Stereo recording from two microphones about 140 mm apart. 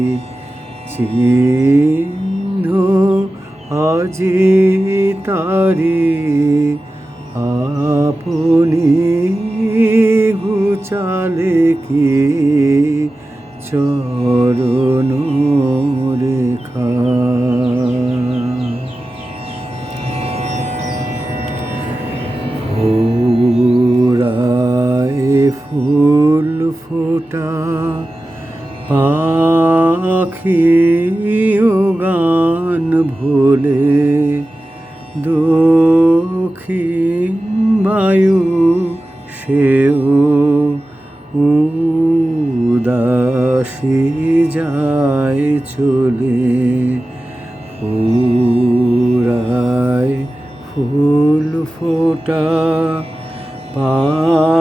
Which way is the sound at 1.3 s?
15° right (ahead or behind).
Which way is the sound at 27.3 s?
20° right (ahead or behind).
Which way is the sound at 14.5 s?
45° right (ahead or behind).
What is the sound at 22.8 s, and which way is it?
Mantra, 45° right (ahead or behind).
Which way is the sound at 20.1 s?
45° right (ahead or behind).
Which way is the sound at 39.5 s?
10° right (ahead or behind).